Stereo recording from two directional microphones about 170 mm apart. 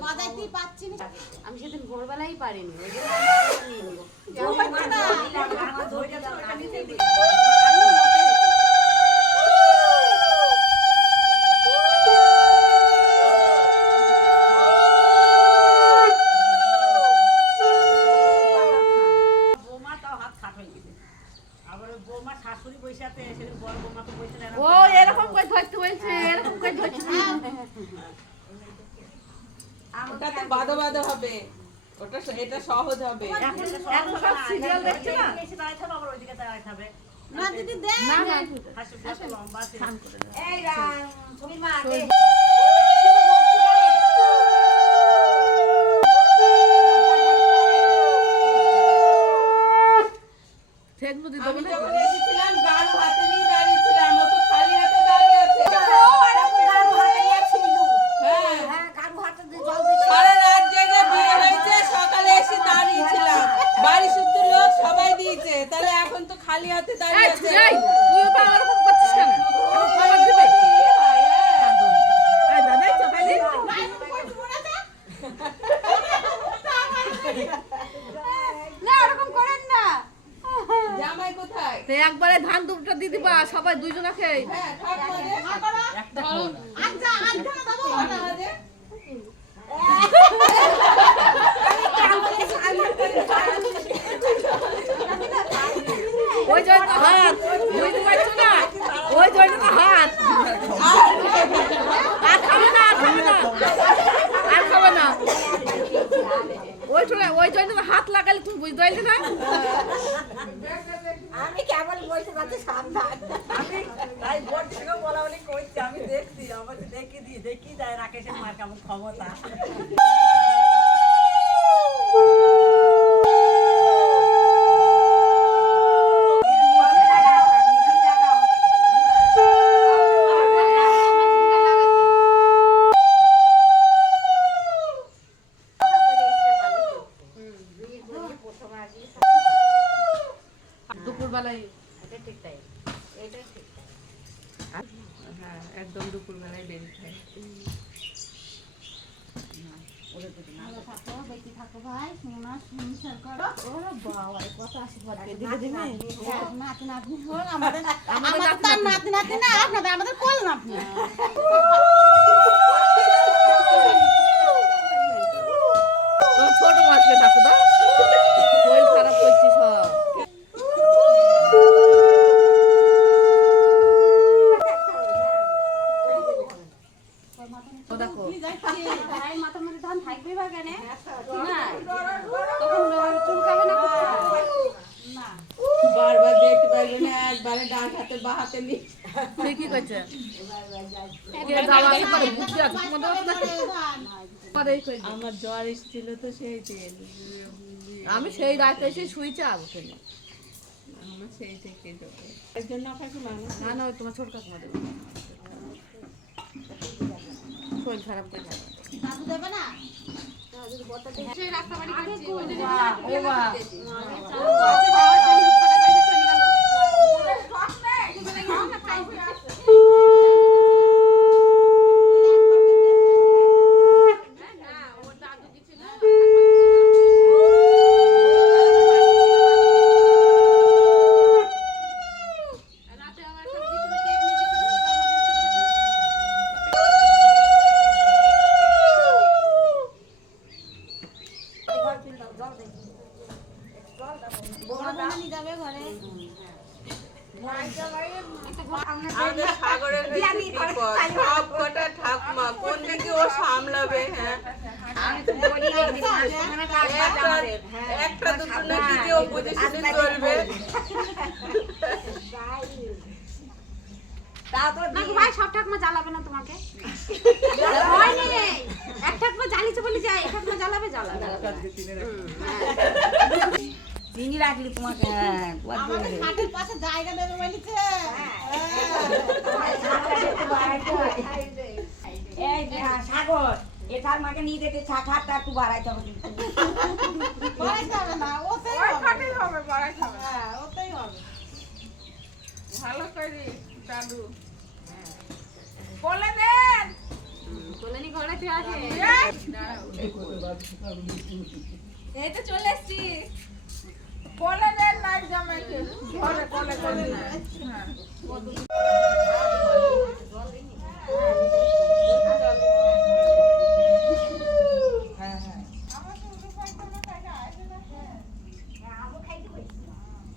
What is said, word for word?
বাজাইতেই পাচ্ছি না। আমি সেদিন ভোরবেলাই পারিনি, ওই জন্য নিয়ে নিব। ও এরকম করে ধরতে বলছে, এরকম করে ধরছে। ওটা তো বাদা বাদা হবে, ওটা এটা সহজ হবে। এখন এখন সব সিরিয়াল দেখছে না, এসে দাঁড়াতে হবে, আবার ওইদিকে দাঁড়াতে হবে। না দিদি দে না না হাসি হাসি লম্বা আছে। এই রাং ছবি মা দে। ফেসবুক দিতে হবে না। আমি এসেছিলাম গান হাতে নিয়ে দাঁড়িয়েছিলাম, ও তো খালি হাতে দাঁড়িয়ে আছে। ও আরে গান হাতে নিয়ে ছিল। হ্যাঁ হ্যাঁ গান হাতে দিয়ে জল দিছে। সারা রাত জেগে বিয়ে হয়েছে, সকালে এসে দাঁড়িয়েছিলাম। বাড়ি শুদ্ধ লোক সবাই দিয়েছে, তাহলে এখন তো খালি হাতে দাঁড়িয়ে আছে। এই তুই তো আমার উপর করছিস কেন? আমার দিবে। এই দাদাই তো খালি নাই কই মনে আছে? না এরকম করেন না। জামাই কোথায়? তে একবারে ধান দুটো দি দিবা সবাই দুইজনা খেয়ে। হ্যাঁ থাক মানে একটা কোন আচ্ছা আচ্ছা দাও আটা দে। ওই জয় তো হাত বুঝতে পারছো না, ওই জয় তো হাত আর খাবে না, আর খাবে না, আর খাবে না। ওই চলে ওই জয় তো হাত লাগালে তুমি বুঝতে পারলে না। আমি কেবল বলতে পারছি সাবধান। আমি তাই বোর্ড থেকে বলা বলি কইছি, আমি দেখছি, আমাকে দেখি দি দেখি যায় রাকেশের মার কেমন ক্ষমতা। দুপুরবেলায় এটা ঠিক তাই, এটা ঠিক তাই। হ্যাঁ একদম দুপুরবেলায় বেরি খাই। ওরে তো না থাকো বেঁচে থাকো ভাই, সোনা সংসার করো। ওরে বাবা এর কথা আশীর্বাদ কে দিবে দিবে। নাতি নাতনি হল আমাদের, আমাদের তার নাতি নাতনি না, আপনাদের আমাদের কোল নাতনি। তো ছোট মাছকে ডাকো দাও, শরীর খারাপ করছিস সব। ও দেখো ভাই মাথার মধ্যে ধান থাকবে বা কেন না তখন চুলকাবে না না বারবার দেখতে পারবে না একবারে ডান হাতে বা হাতে নি ঠিকই কইছে কে যাওয়া আছে করে বুঝতে আছে তোমাদের আমার জ্বর এসেছিল তো সেই থেকে আমি সেই রাতে এসে শুইছি আগে না আমার সেই থেকে এর জন্য কাছে মানুষ না না তোমার ছোট কাকিমা দেবে শরীর খারাপ করে যাবে দাদু দেবে না যদি বটা দিয়ে সেই রাস্তা বাড়ি করছি ও বাবা সব ঠাকমা জ্বালাবে না তোমাকে এক ঠাকমা জ্বালিয়েছে বলে যায় এক ঠাকমা জ্বালাবে জ্বালাবে চিনি রাখলি তোমাকে হাতের পাশে জায়গা দেবে বলেছে এই সাগর এটার মাকে নিয়ে যেতে ছাটাটা একটু বাড়াইতে হবে বাড়াইতে হবে না ওতেই হবে হবে বাড়াইতে হবে হ্যাঁ ওতেই হবে ভালো করে দাদু বলে দেন বলেনি ঘরে থেকে আসে এই তো চলে এসেছি বলে দেন লাইট জামাইকে ঘরে বলে বলে না হ্যাঁ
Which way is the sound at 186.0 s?
30° left (ahead or behind).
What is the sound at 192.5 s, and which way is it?
Speech, 65° right (ahead or behind).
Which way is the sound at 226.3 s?
60° left (ahead or behind).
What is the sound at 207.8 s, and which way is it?
Speech, 55° right (ahead or behind).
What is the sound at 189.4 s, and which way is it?
Speech, 65° right (ahead or behind).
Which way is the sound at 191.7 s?
35° left (ahead or behind).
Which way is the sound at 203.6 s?
55° right (ahead or behind).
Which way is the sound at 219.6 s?
30° left (ahead or behind).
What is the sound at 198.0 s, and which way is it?
Speech, 65° right (ahead or behind).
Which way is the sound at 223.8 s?
55° left (ahead or behind).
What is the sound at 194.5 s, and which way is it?
A woman's voice, 65° right (ahead or behind).